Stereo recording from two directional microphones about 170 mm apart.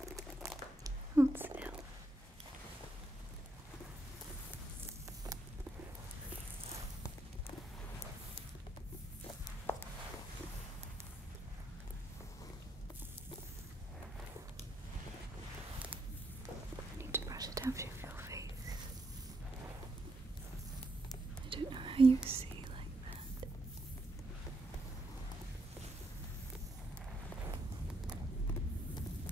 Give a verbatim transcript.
Hold still. I need to brush it out of your face. I don't know how you see like that.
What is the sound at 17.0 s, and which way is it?
Whispering, 15° right (ahead or behind).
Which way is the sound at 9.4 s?
15° left (ahead or behind).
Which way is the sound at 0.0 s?
20° right (ahead or behind).